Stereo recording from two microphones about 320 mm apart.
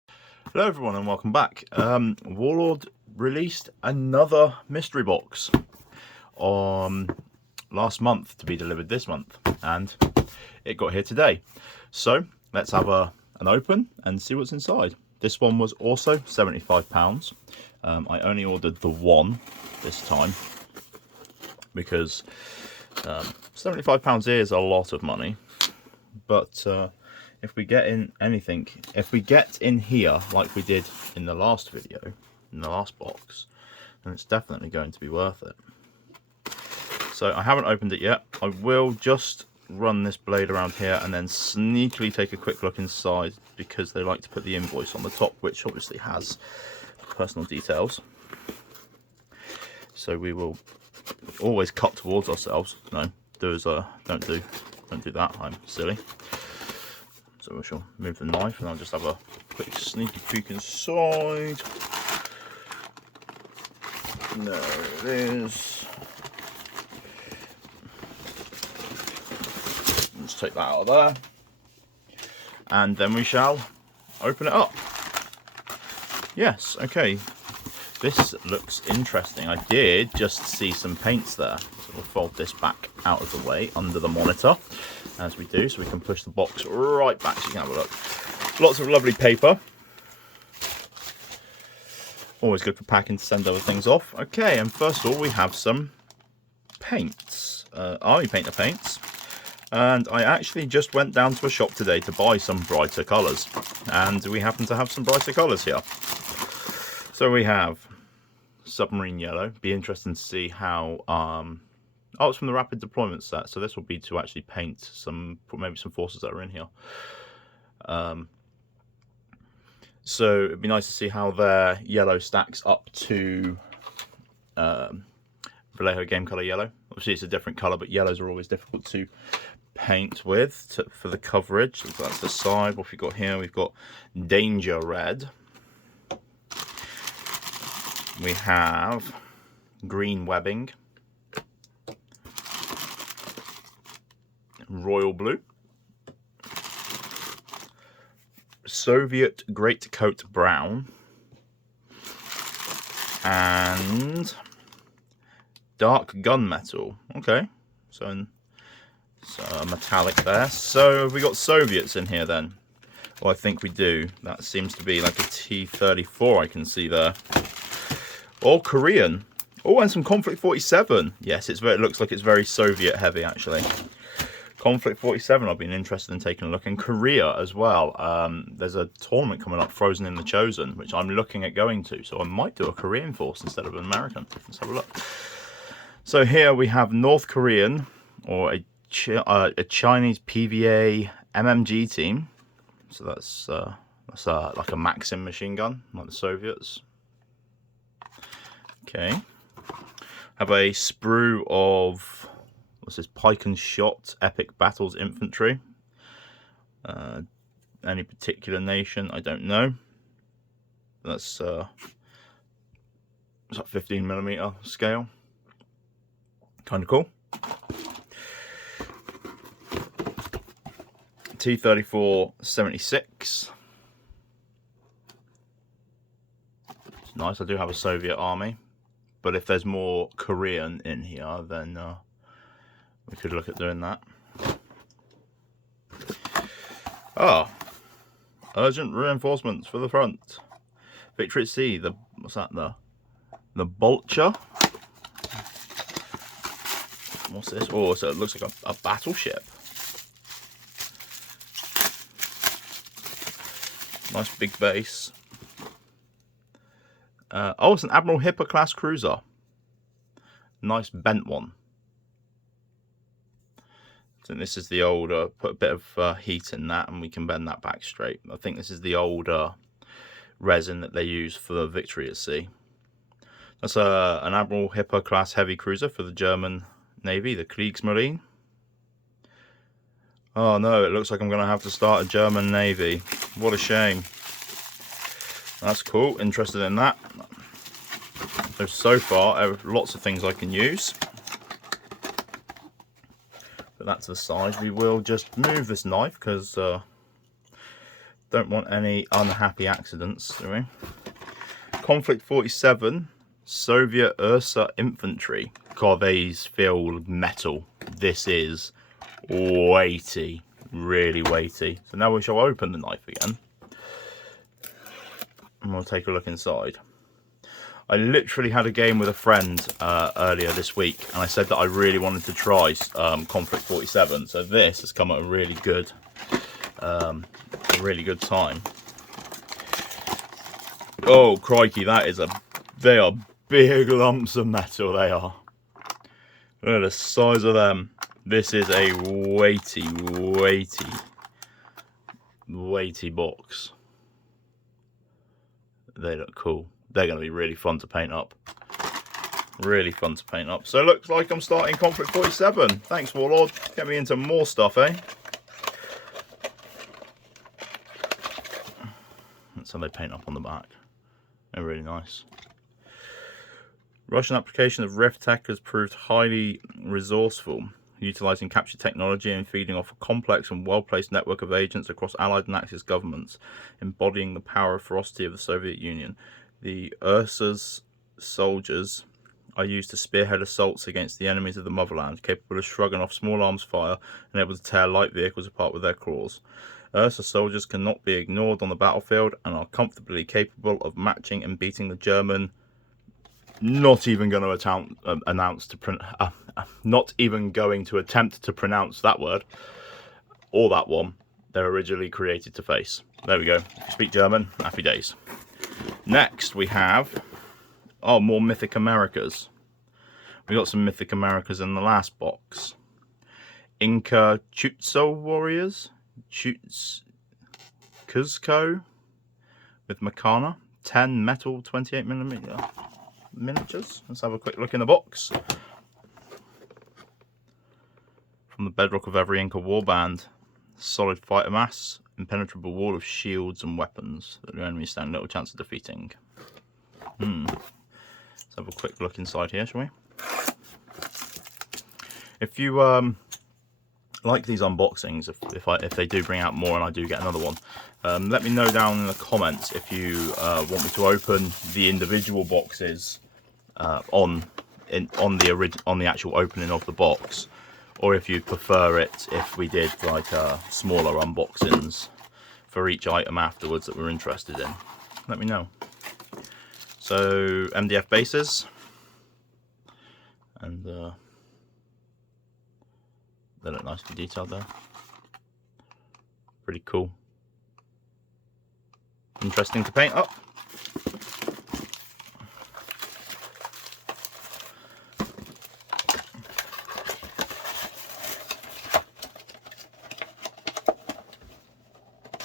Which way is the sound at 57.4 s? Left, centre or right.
Centre.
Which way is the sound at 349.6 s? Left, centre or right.
Centre.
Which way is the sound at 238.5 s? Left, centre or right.
Centre.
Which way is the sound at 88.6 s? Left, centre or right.
Centre.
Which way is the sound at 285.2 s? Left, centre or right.
Centre.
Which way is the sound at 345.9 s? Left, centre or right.
Centre.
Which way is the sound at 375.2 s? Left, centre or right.
Centre.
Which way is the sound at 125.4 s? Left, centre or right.
Centre.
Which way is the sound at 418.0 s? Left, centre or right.
Centre.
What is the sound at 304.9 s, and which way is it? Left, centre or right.
Speech, centre.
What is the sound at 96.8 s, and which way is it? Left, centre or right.
Speech, centre.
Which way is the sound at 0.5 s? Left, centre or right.
Centre.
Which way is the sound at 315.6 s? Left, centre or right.
Centre.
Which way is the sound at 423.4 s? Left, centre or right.
Centre.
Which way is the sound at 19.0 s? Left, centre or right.
Right.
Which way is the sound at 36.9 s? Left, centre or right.
Centre.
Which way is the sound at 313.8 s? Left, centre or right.
Centre.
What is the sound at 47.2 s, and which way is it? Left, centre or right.
Speech, centre.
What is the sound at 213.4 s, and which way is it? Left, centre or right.
Speech, centre.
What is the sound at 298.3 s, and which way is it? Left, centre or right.
Speech, centre.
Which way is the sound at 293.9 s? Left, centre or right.
Centre.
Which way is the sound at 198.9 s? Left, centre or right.
Centre.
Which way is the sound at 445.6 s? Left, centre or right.
Centre.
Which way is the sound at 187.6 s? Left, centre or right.
Centre.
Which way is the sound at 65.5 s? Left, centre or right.
Centre.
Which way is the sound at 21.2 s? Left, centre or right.
Centre.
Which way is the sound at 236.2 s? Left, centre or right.
Centre.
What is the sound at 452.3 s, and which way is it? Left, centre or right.
Speech, left.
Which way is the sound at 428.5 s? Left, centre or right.
Centre.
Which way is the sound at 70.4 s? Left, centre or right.
Centre.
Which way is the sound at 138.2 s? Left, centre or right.
Centre.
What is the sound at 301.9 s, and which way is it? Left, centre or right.
Speech, centre.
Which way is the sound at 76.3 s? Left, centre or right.
Centre.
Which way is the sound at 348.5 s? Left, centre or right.
Centre.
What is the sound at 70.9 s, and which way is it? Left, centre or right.
Speech, centre.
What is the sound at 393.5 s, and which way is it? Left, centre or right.
Speech, centre.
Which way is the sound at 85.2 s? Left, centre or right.
Centre.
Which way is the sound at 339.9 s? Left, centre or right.
Centre.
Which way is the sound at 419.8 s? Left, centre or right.
Centre.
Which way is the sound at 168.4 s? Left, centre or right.
Centre.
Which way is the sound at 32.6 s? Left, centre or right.
Centre.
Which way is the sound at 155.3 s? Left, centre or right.
Centre.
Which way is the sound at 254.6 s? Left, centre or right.
Centre.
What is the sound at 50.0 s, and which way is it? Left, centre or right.
Speech, centre.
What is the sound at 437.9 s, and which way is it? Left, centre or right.
Speech, centre.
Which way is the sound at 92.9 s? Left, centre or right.
Centre.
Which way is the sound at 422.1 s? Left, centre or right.
Centre.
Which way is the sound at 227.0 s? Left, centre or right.
Centre.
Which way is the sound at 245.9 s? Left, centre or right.
Centre.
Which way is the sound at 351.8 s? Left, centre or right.
Centre.